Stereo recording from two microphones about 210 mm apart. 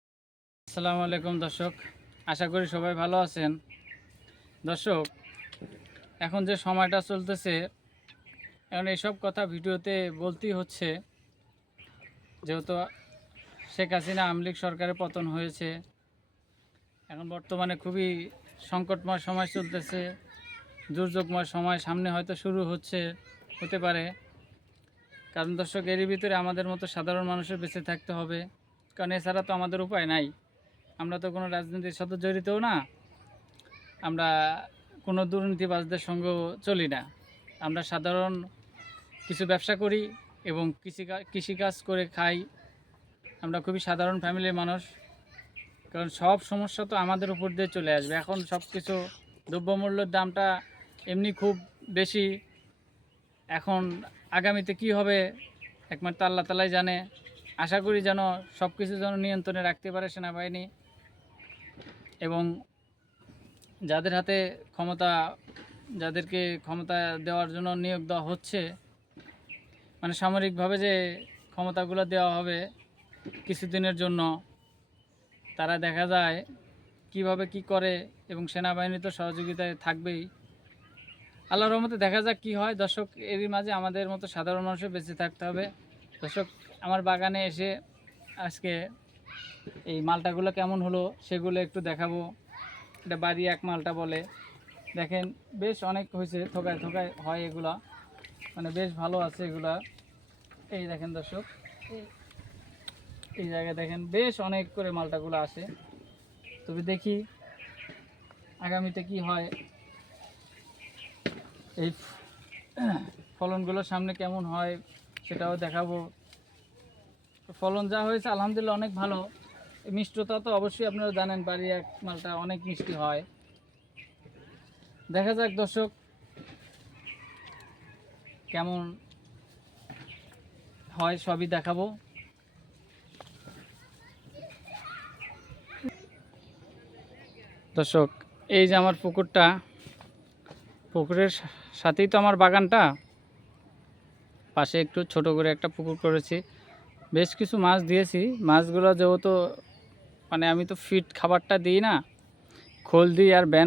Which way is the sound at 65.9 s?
Centre (ahead or behind).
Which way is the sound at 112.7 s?
5° right (ahead or behind).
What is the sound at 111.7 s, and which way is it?
Speech, 15° right (ahead or behind).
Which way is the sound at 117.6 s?
5° right (ahead or behind).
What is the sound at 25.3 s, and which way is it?
Speech, centre (ahead or behind).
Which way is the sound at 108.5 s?
15° right (ahead or behind).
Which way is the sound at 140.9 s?
5° right (ahead or behind).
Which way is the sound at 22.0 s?
Centre (ahead or behind).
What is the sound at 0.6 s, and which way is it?
Speech, 5° right (ahead or behind).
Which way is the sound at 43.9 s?
Centre (ahead or behind).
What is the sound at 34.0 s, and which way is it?
Speech, centre (ahead or behind).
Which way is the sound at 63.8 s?
5° right (ahead or behind).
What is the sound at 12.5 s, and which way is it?
Speech, centre (ahead or behind).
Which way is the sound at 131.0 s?
5° right (ahead or behind).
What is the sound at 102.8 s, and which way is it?
Speech, 10° right (ahead or behind).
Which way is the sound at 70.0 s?
Centre (ahead or behind).